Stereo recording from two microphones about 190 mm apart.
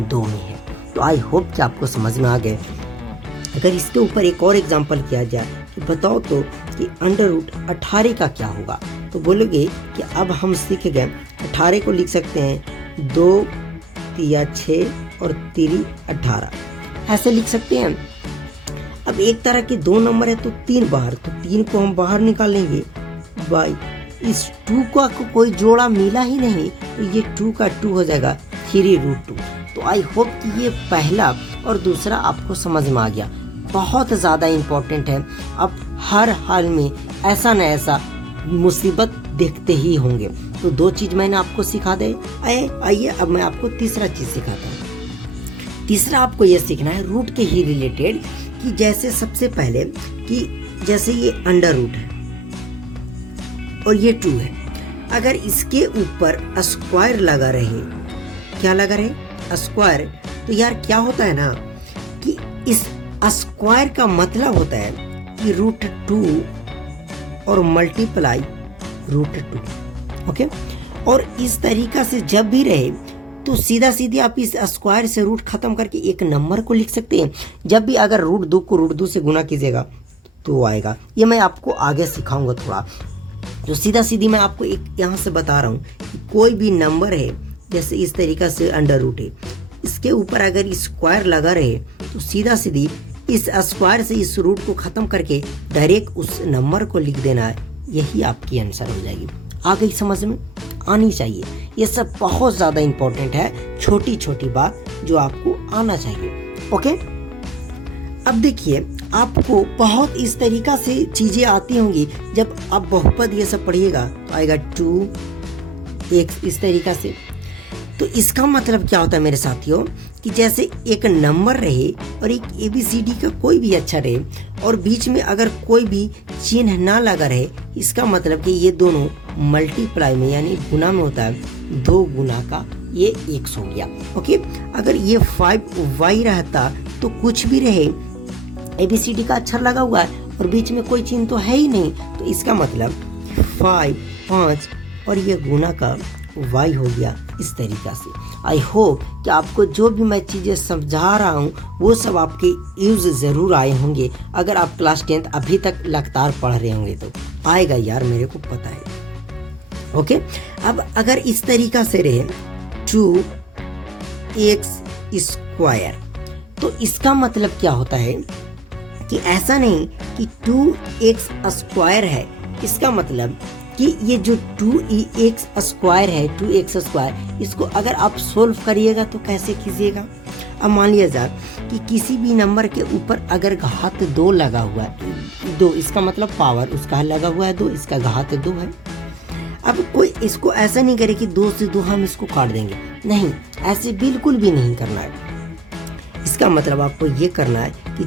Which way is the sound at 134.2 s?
50° right (ahead or behind).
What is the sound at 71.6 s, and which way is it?
Speech, 40° right (ahead or behind).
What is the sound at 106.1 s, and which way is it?
Music, centre (ahead or behind).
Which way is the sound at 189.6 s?
40° right (ahead or behind).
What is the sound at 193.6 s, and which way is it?
Speech, 25° right (ahead or behind).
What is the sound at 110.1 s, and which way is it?
A woman's voice, 40° right (ahead or behind).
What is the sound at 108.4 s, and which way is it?
Speech, 55° right (ahead or behind).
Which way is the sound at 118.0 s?
50° right (ahead or behind).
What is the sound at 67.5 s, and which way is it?
Speech, 45° right (ahead or behind).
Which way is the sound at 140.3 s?
40° right (ahead or behind).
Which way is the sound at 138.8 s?
25° right (ahead or behind).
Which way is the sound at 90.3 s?
50° right (ahead or behind).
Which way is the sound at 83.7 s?
25° right (ahead or behind).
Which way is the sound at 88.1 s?
50° right (ahead or behind).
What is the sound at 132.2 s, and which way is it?
Speech, 35° right (ahead or behind).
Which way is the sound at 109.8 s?
40° right (ahead or behind).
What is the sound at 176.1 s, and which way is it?
Speech, 30° right (ahead or behind).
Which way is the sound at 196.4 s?
35° right (ahead or behind).